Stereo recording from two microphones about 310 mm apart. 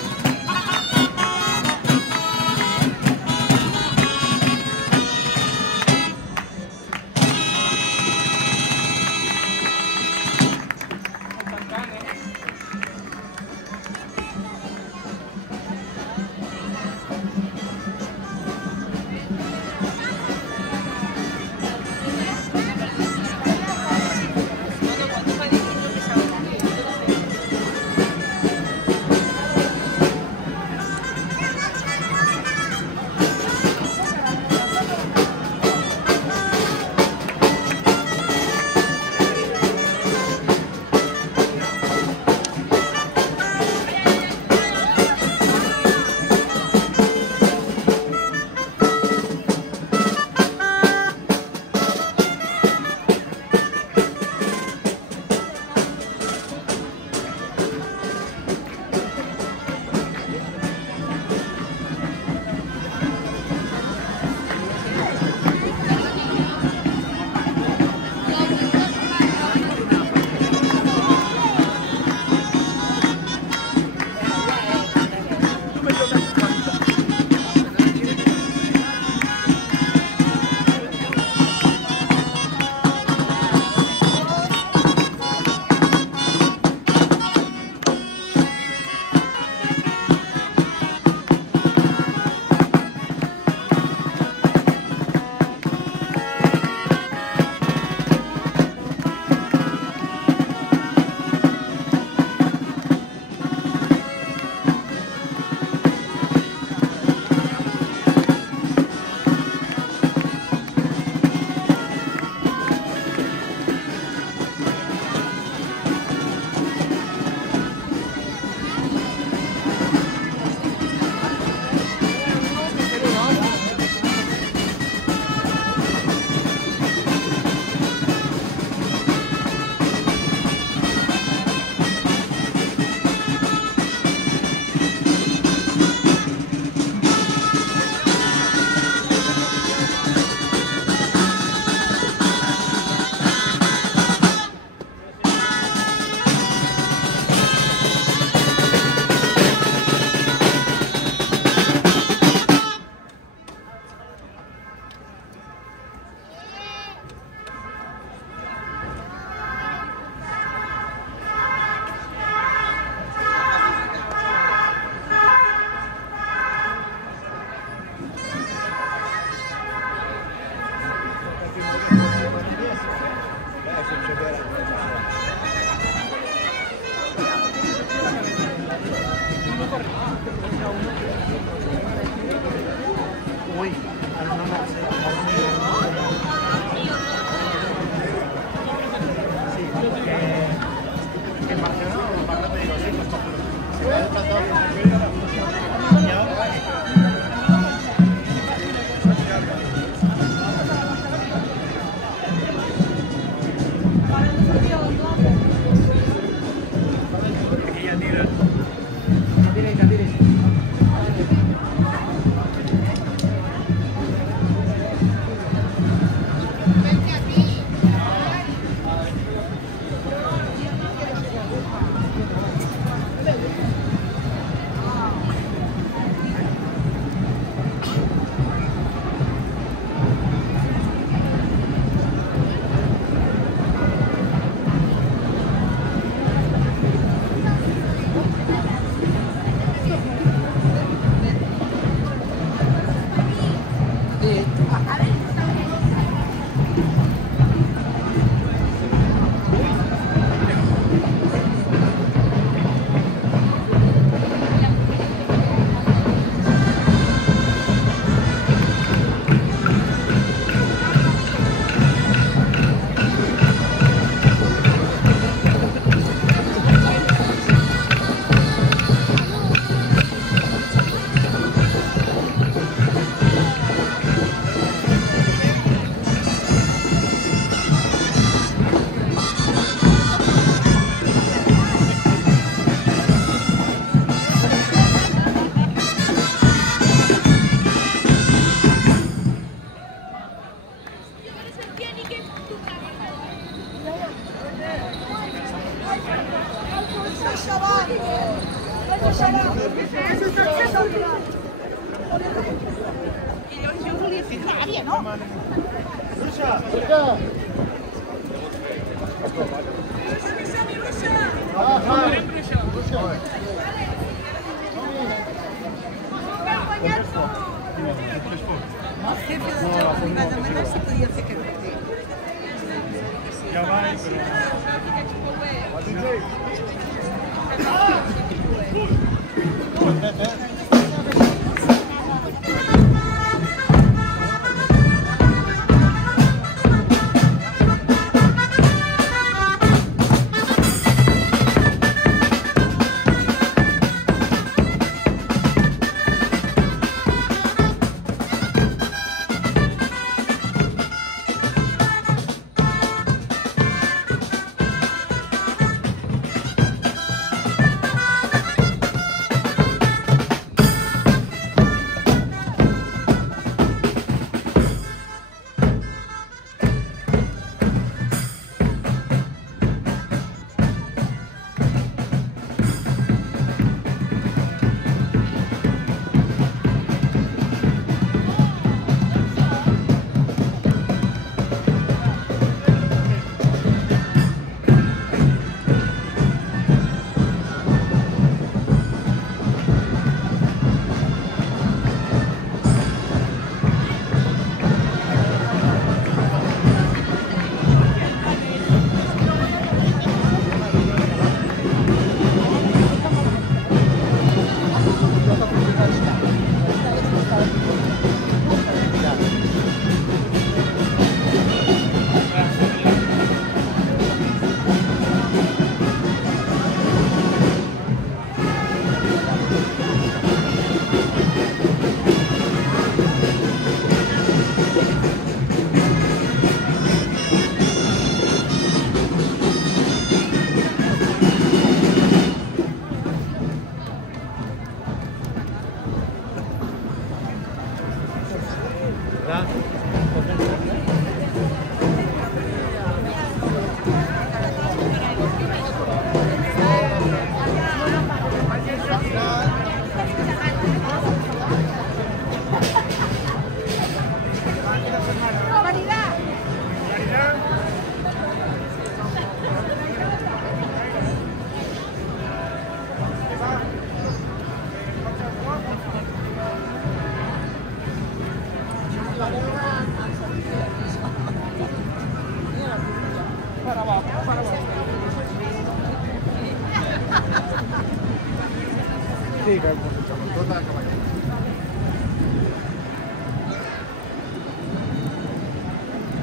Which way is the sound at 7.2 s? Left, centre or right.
Left.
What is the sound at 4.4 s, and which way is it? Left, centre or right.
Music, left.